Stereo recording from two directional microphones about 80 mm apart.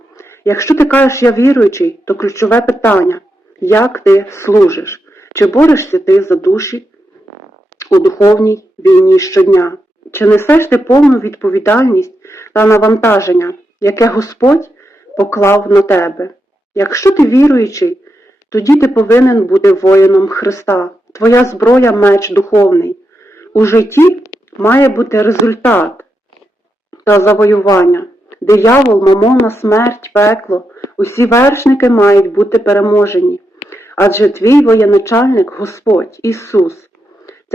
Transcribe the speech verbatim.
Якщо ти кажеш «я віруючий», то ключове питання – як ти служиш? Чи борешся ти за душі у духовній війні щодня? Чи несеш ти повну відповідальність та навантаження, яке Господь поклав на тебе? Якщо ти віруючий, тоді ти повинен бути воїном Христа. Твоя зброя – меч духовний. У житті має бути результат та завоювання. Диявол, мамона, смерть, пекло – усі вершники мають бути переможені. Адже твій воєначальник – Господь, Ісус.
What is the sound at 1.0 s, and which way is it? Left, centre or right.
Speech, left.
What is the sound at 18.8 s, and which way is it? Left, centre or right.
A man's voice, left.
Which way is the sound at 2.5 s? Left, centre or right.
Left.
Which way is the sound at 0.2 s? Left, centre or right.
Left.